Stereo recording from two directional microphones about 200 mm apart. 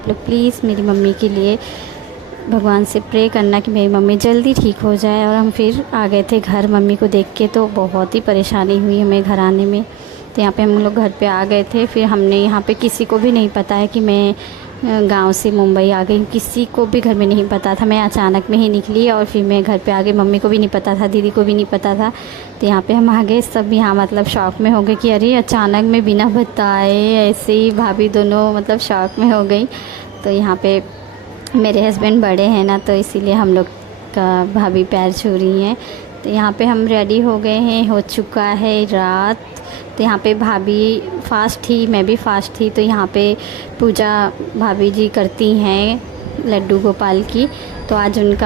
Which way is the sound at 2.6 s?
50° right (ahead or behind).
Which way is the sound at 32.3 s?
50° right (ahead or behind).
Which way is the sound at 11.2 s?
50° right (ahead or behind).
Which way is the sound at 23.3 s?
50° right (ahead or behind).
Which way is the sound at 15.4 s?
50° right (ahead or behind).